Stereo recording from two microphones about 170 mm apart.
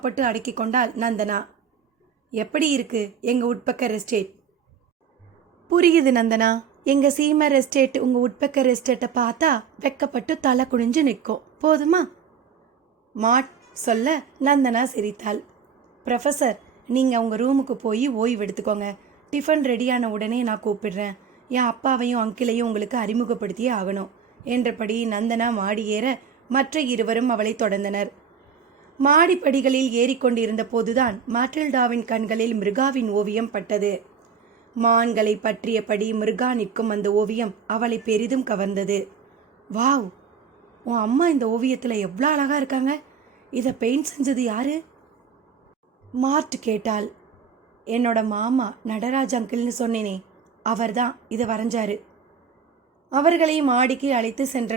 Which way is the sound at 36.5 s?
45° right (ahead or behind).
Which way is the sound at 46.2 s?
45° right (ahead or behind).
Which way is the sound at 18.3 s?
50° right (ahead or behind).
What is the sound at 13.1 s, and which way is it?
A woman's voice, 50° right (ahead or behind).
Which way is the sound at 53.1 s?
40° right (ahead or behind).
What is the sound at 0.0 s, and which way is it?
A woman's voice, 50° right (ahead or behind).